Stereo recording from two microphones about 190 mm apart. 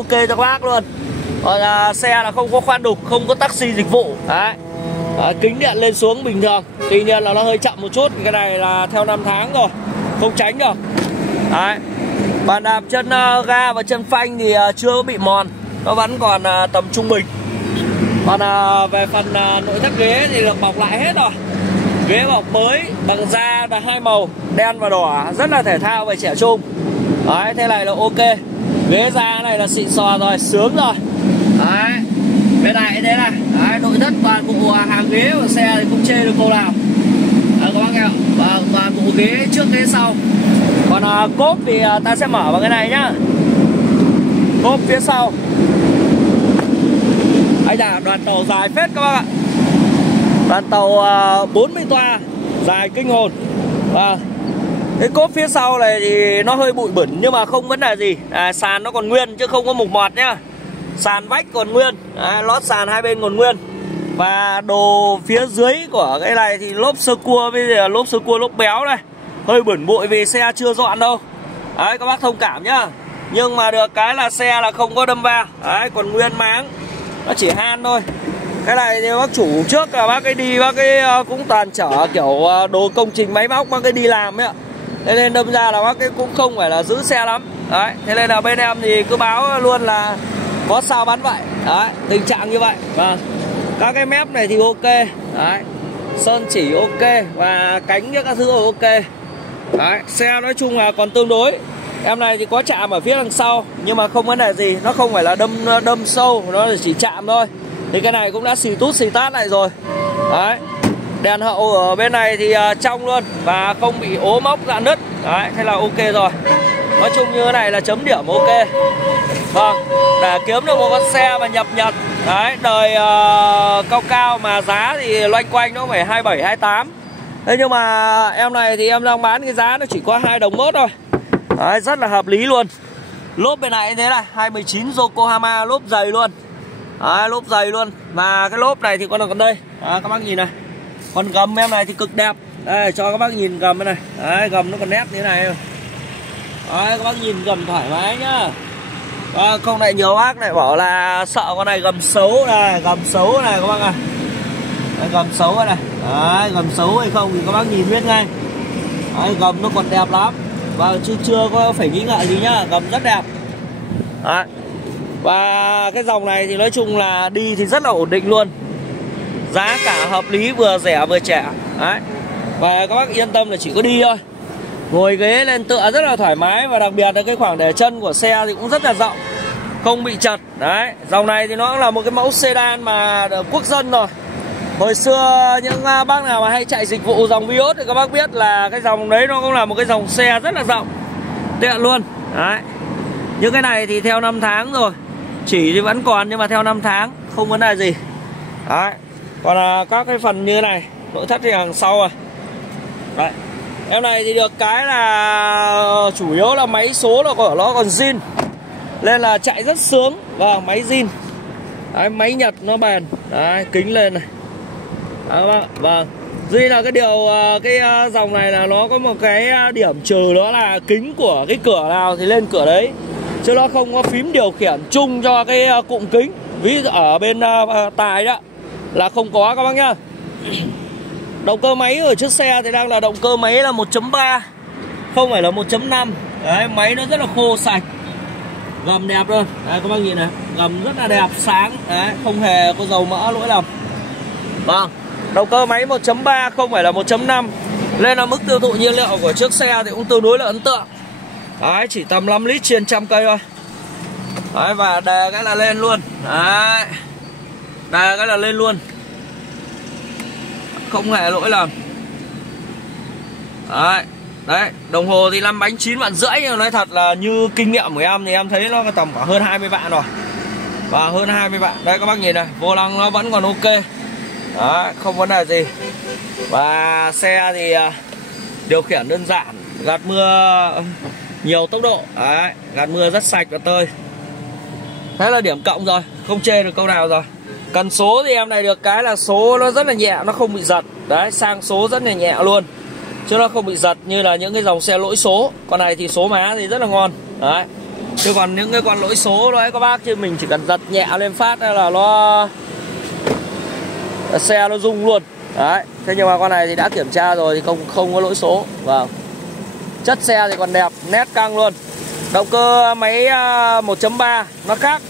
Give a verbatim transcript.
Ok cho bác luôn. Còn à, xe là không có khoan đục, không có taxi dịch vụ. Đấy. À, kính điện lên xuống bình thường. Tuy nhiên là nó hơi chậm một chút. Cái này là theo năm tháng rồi, không tránh được. Đấy. Bàn đạp chân uh, ga và chân phanh thì uh, chưa có bị mòn, nó vẫn còn uh, tầm trung bình. Còn uh, về phần uh, nội thất ghế thì được bọc lại hết rồi. Ghế bọc mới bằng da là hai màu, đen và đỏ, rất là thể thao và trẻ trung. Đấy, thế này là ok. Ghế da này là xịn sò rồi, sướng rồi. Đấy, bên này thế này. Đấy, nội thất toàn bộ hàng ghế của xe thì không chê được cô nào. Đấy, các bác nghe không? Và toàn bộ ghế trước ghế sau. Còn uh, cốp thì uh, ta sẽ mở bằng cái này nhá. Cốp phía sau. Anh đã đoàn tàu dài phết các bác ạ. Đoàn tàu uh, bốn mươi toa, dài kinh hồn. Và cái cốp phía sau này thì nó hơi bụi bẩn nhưng mà không vấn đề gì. À, sàn nó còn nguyên chứ không có mục mọt nhá. Sàn vách còn nguyên. À, lót sàn hai bên còn nguyên. Và đồ phía dưới của cái này thì lốp sơ cua, bây giờ lốp sơ cua lốp béo này, hơi bẩn bụi vì xe chưa dọn đâu. Đấy, các bác thông cảm nhá. Nhưng mà được cái là xe là không có đâm va. Đấy, còn nguyên máng, nó chỉ han thôi. Cái này thì bác chủ trước là bác ấy đi, bác ấy cũng toàn chở kiểu đồ công trình máy móc bác ấy đi làm ấy ạ. Thế nên đâm ra là bác ấy cũng không phải là giữ xe lắm. Đấy, thế nên là bên em thì cứ báo luôn là có sao bán vậy. Đấy, tình trạng như vậy. Và các cái mép này thì ok. Đấy, sơn chỉ ok. Và cánh các thứ ok. Đấy, xe nói chung là còn tương đối. Em này thì có chạm ở phía đằng sau, nhưng mà không vấn đề gì. Nó không phải là đâm đâm sâu, nó chỉ chạm thôi. Thì cái này cũng đã xì tút xì tát lại rồi. Đấy, đèn hậu ở bên này thì uh, trong luôn. Và không bị ố móc rạn nứt. Đấy, thế là ok rồi. Nói chung như thế này là chấm điểm ok. Vâng, để kiếm được một con xe mà nhập nhật, đấy, đời uh, cao cao mà giá thì loanh quanh nó phải hai mươi bảy, hai mươi tám. Thế nhưng mà em này thì em đang bán cái giá nó chỉ có hai đồng mốt thôi. Đấy, rất là hợp lý luôn. Lốp bên này thế này, hai mươi chín Yokohama, lốp dày luôn. Đấy, lốp dày luôn. Và cái lốp này thì con nào còn đây. Đấy, các bác nhìn này. Còn gầm em này thì cực đẹp. Đây, cho các bác nhìn gầm bên này. Đấy, gầm nó còn nét như thế này. Đấy, các bác nhìn gầm thoải mái nhá. À, không lại nhiều bác lại bảo là sợ con này gầm xấu này, gầm xấu này các bác à. Đấy, gầm xấu này. Đấy, gầm xấu hay không thì các bác nhìn biết ngay. Đấy, gầm nó còn đẹp lắm. Và chưa chưa có phải nghĩ ngợi gì nhá, gầm rất đẹp. Đấy. Và cái dòng này thì nói chung là đi thì rất là ổn định luôn. Giá cả hợp lý, vừa rẻ vừa trẻ. Đấy. Và các bác yên tâm là chỉ có đi thôi. Ngồi ghế lên tựa rất là thoải mái. Và đặc biệt là cái khoảng để chân của xe thì cũng rất là rộng, không bị chật. Đấy. Dòng này thì nó cũng là một cái mẫu sedan mà quốc dân rồi. Hồi xưa những bác nào mà hay chạy dịch vụ dòng Vios thì các bác biết là cái dòng đấy nó cũng là một cái dòng xe rất là rộng, tiện luôn. Đấy. Những cái này thì theo năm tháng rồi. Chỉ thì vẫn còn nhưng mà theo năm tháng, không vấn đề gì. Đấy. Còn là các cái phần như thế này, nội thất thì hàng sau rồi. Đấy. Em này thì được cái là chủ yếu là máy số là của nó còn zin, nên là chạy rất sướng. Và máy zin. Đấy, máy Nhật nó bền. Đấy, kính lên này. Đấy, vâng. Duy là cái điều cái dòng này là nó có một cái điểm trừ, đó là kính của cái cửa nào thì lên cửa đấy, chứ nó không có phím điều khiển chung cho cái cụm kính. Ví dụ ở bên uh, tài đó là không có các bác nhá. Động cơ máy ở chiếc xe thì đang là động cơ máy là một chấm ba, không phải là một chấm năm. Đấy, máy nó rất là khô sạch, gầm đẹp luôn. Đấy, các bác nhìn này, gầm rất là đẹp, sáng. Đấy, không hề có dầu mỡ lỗi lầm. Vâng, động cơ máy một chấm ba, không phải là một chấm năm, nên là mức tiêu thụ nhiên liệu của chiếc xe thì cũng tương đối là ấn tượng. Đấy, chỉ tầm năm lít trên trăm cây thôi. Đấy, và đề cái là lên luôn. Đấy, đề cái là lên luôn, không hề lỗi lầm. Đấy, đấy, đồng hồ thì năm bánh chín vạn rưỡi, nhưng nói thật là như kinh nghiệm của em thì em thấy nó tầm khoảng hơn hai mươi vạn rồi. Và hơn hai mươi vạn. Đây các bác nhìn này, vô lăng nó vẫn còn ok. Đấy, không vấn đề gì. Và xe thì điều khiển đơn giản, gạt mưa nhiều tốc độ. Đấy, gạt mưa rất sạch và tơi. Thế là điểm cộng rồi, không chê được câu nào rồi. Cần số thì em này được cái là số nó rất là nhẹ, nó không bị giật. Đấy, sang số rất là nhẹ luôn, chứ nó không bị giật như là những cái dòng xe lỗi số. Con này thì số má thì rất là ngon. Đấy, chứ còn những cái con lỗi số đấy các bác, chứ mình chỉ cần giật nhẹ lên phát là nó xe nó rung luôn. Đấy, thế nhưng mà con này thì đã kiểm tra rồi thì không không có lỗi số. Vâng, chất xe thì còn đẹp, nét căng luôn. Động cơ máy một chấm ba nó khác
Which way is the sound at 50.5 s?
15° left (ahead or behind).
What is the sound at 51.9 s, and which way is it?
Speech, 50° left (ahead or behind).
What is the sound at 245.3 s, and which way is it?
Speech, 10° left (ahead or behind).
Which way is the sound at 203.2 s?
30° left (ahead or behind).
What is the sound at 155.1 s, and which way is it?
Speech, 20° right (ahead or behind).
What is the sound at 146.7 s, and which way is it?
Speech, 20° right (ahead or behind).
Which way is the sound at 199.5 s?
30° left (ahead or behind).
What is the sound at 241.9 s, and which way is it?
Speech, 35° right (ahead or behind).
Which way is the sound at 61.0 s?
20° left (ahead or behind).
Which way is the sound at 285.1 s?
20° right (ahead or behind).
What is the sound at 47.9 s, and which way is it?
Speech, 55° left (ahead or behind).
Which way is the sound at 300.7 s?
30° right (ahead or behind).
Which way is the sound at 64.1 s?
25° left (ahead or behind).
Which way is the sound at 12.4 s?
20° right (ahead or behind).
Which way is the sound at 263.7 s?
5° left (ahead or behind).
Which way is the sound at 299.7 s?
25° right (ahead or behind).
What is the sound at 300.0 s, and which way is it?
Speech, 10° right (ahead or behind).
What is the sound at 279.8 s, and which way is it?
Speech, 35° right (ahead or behind).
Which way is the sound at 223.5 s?
45° left (ahead or behind).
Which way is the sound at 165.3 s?
40° left (ahead or behind).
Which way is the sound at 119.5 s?
Centre (ahead or behind).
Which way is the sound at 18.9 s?
45° right (ahead or behind).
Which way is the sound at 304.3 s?
20° right (ahead or behind).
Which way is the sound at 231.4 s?
35° left (ahead or behind).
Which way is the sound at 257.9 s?
Centre (ahead or behind).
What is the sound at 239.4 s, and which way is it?
Speech, 35° right (ahead or behind).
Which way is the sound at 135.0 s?
20° left (ahead or behind).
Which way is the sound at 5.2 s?
40° left (ahead or behind).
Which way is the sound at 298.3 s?
55° right (ahead or behind).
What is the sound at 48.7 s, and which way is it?
Speech, 10° left (ahead or behind).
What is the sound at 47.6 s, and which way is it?
Vehicle, 40° left (ahead or behind).